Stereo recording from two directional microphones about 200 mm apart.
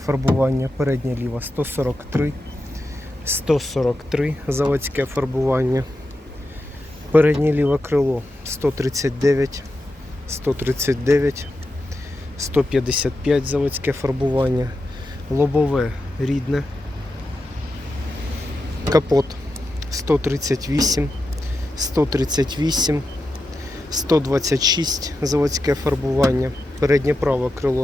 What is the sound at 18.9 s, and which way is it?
Speech, 20° right (ahead or behind).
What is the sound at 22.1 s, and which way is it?
Speech, 20° right (ahead or behind).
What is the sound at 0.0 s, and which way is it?
Speech, 10° right (ahead or behind).